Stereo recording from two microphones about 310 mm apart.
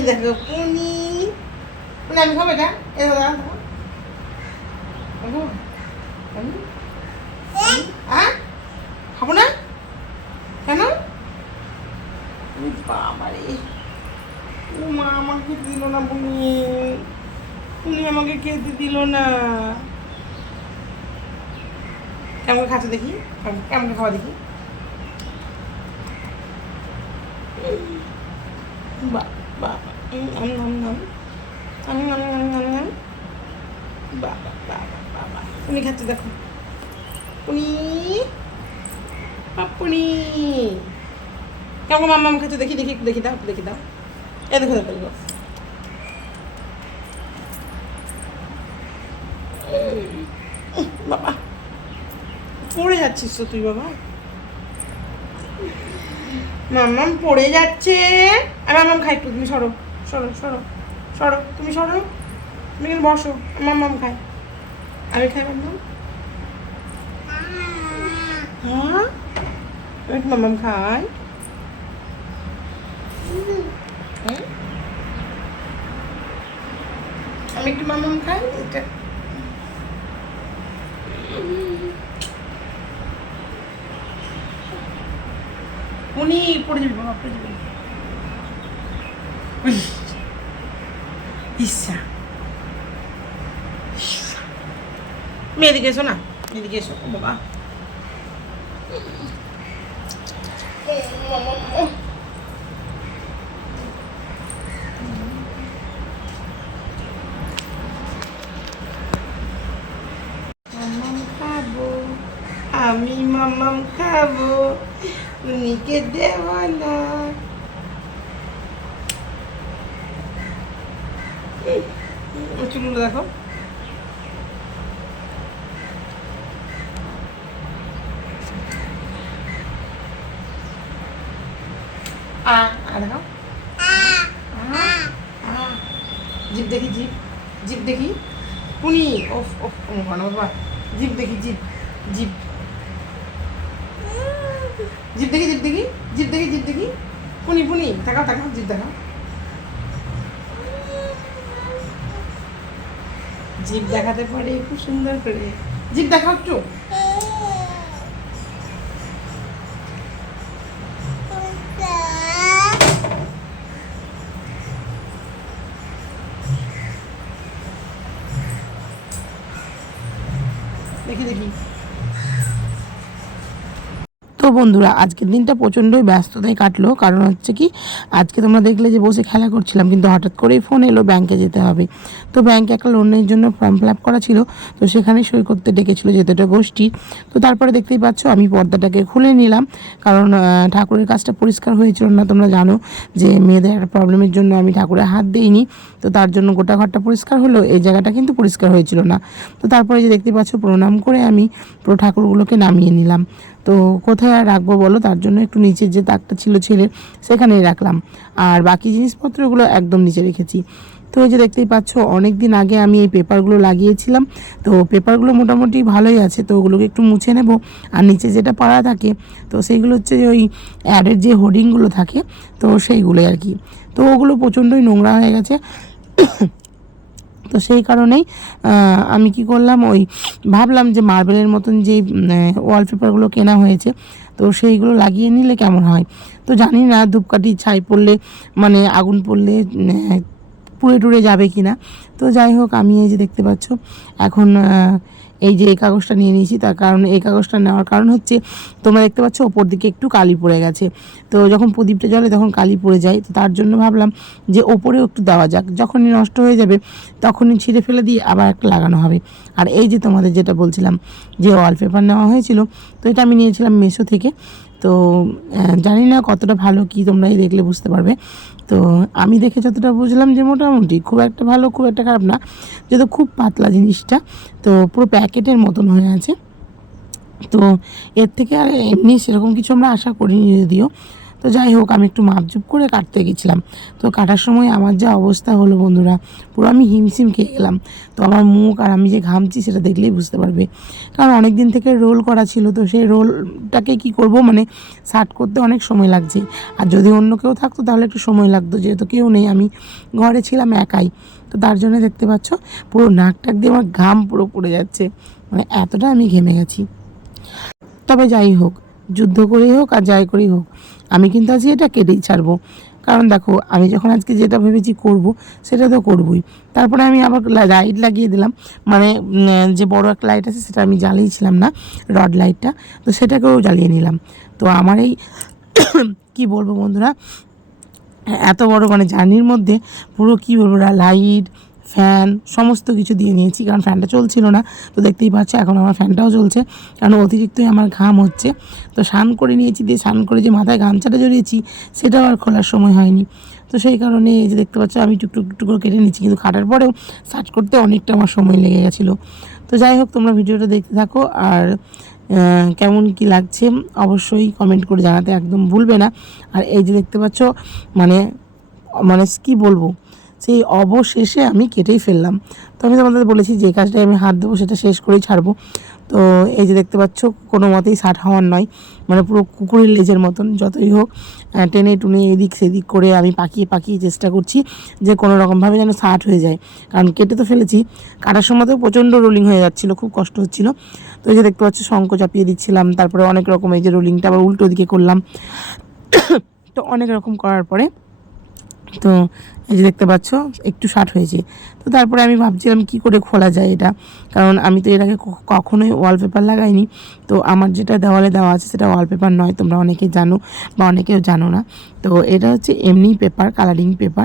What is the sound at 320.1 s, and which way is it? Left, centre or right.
Speech, centre.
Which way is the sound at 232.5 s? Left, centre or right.
Right.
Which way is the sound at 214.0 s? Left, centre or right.
Centre.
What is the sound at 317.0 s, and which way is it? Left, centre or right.
Speech, centre.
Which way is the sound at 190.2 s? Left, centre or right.
Centre.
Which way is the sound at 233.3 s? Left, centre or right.
Centre.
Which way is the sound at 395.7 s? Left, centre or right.
Centre.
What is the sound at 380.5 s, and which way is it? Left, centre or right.
Speech, centre.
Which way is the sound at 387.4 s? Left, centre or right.
Centre.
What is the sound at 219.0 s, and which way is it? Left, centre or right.
Speech, centre.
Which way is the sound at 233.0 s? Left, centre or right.
Right.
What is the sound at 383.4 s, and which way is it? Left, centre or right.
Speech, centre.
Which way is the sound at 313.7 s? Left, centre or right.
Centre.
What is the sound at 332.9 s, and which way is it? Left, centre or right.
Speech, centre.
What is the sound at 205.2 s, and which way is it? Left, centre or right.
Speech, centre.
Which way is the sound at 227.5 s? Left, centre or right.
Centre.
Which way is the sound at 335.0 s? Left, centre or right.
Centre.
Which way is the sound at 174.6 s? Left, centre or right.
Centre.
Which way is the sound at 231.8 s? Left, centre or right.
Centre.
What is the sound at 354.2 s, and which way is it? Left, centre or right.
Speech, centre.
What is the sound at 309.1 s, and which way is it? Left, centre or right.
Speech, centre.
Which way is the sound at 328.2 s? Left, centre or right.
Centre.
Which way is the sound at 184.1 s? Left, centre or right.
Centre.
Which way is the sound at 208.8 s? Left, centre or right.
Centre.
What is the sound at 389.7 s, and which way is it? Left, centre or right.
Speech, centre.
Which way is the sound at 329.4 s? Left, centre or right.
Centre.